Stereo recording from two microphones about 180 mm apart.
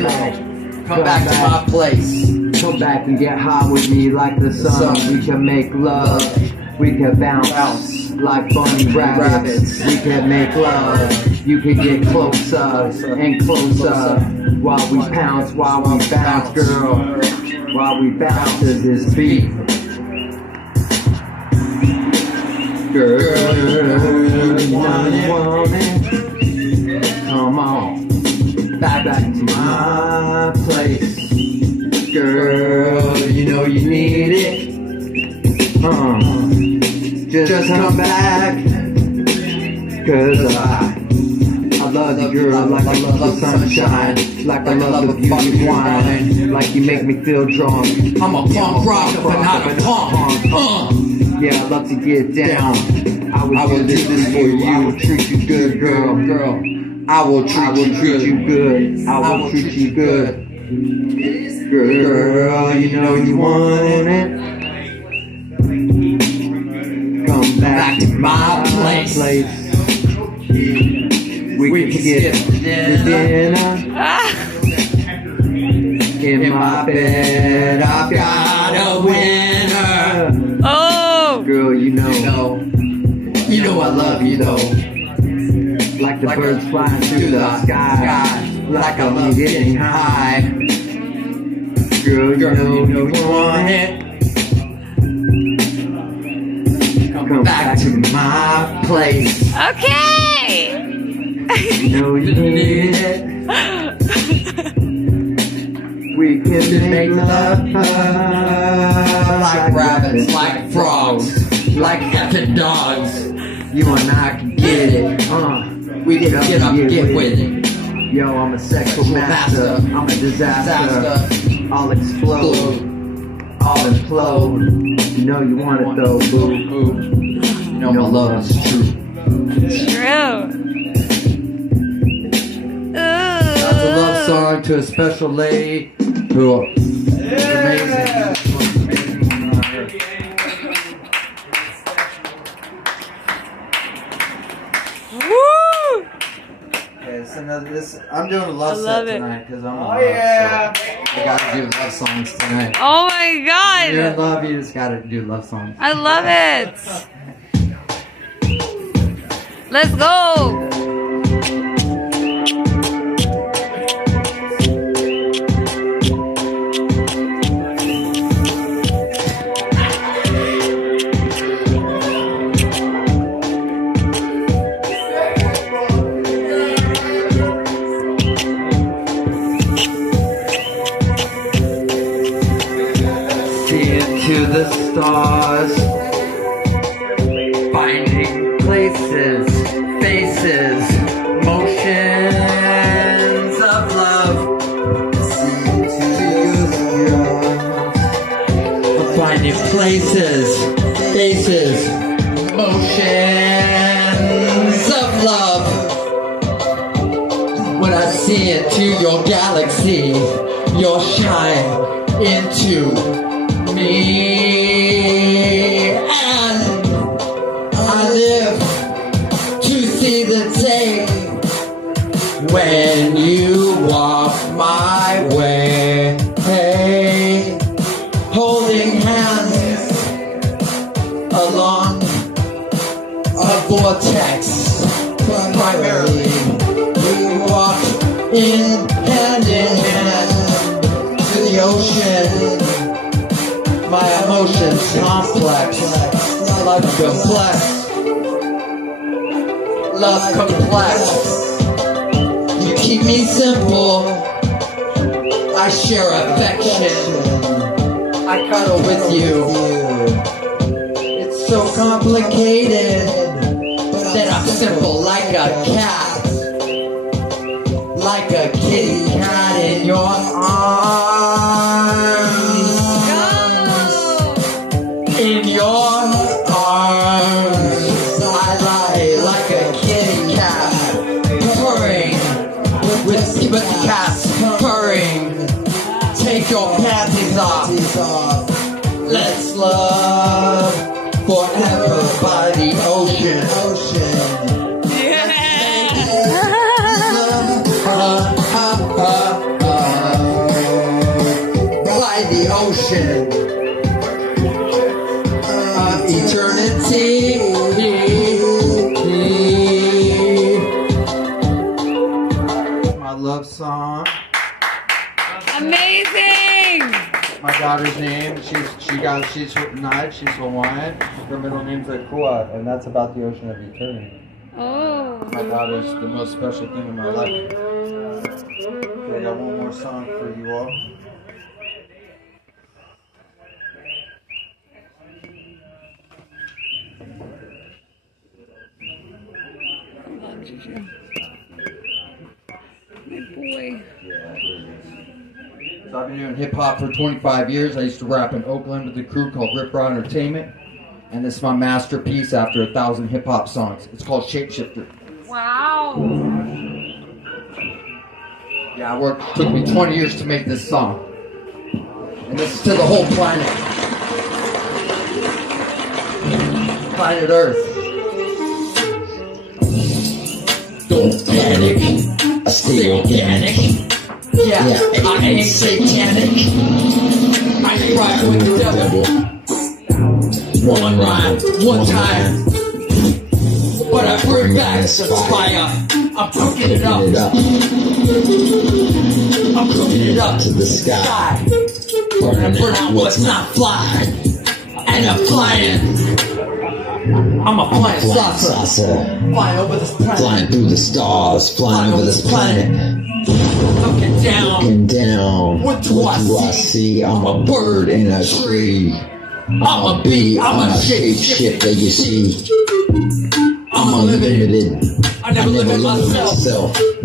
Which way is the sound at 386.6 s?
40° left (ahead or behind).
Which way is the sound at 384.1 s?
40° left (ahead or behind).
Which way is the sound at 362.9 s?
35° left (ahead or behind).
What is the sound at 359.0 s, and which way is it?
Speech, 35° left (ahead or behind).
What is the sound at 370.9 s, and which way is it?
Speech, 35° left (ahead or behind).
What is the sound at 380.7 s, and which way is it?
Speech, 35° left (ahead or behind).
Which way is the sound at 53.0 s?
50° left (ahead or behind).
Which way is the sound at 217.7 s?
35° left (ahead or behind).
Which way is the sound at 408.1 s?
35° left (ahead or behind).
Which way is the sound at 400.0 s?
40° left (ahead or behind).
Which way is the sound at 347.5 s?
35° left (ahead or behind).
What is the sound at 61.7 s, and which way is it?
Music, 40° left (ahead or behind).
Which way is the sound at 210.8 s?
35° left (ahead or behind).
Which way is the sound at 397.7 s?
45° left (ahead or behind).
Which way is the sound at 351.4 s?
35° left (ahead or behind).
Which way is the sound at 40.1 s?
45° left (ahead or behind).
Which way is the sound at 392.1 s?
35° left (ahead or behind).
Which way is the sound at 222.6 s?
30° left (ahead or behind).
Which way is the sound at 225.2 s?
30° left (ahead or behind).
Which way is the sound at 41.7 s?
45° left (ahead or behind).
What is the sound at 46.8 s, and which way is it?
Music, 45° left (ahead or behind).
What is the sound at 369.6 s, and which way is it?
Music, 35° left (ahead or behind).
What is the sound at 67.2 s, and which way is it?
Music, 45° left (ahead or behind).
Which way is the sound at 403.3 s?
40° left (ahead or behind).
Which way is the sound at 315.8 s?
40° left (ahead or behind).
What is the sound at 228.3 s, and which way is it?
Music, 35° left (ahead or behind).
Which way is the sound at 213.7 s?
30° left (ahead or behind).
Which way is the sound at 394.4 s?
30° left (ahead or behind).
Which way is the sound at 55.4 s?
45° left (ahead or behind).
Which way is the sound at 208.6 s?
30° left (ahead or behind).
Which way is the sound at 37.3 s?
45° left (ahead or behind).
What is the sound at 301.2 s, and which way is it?
Music, 50° left (ahead or behind).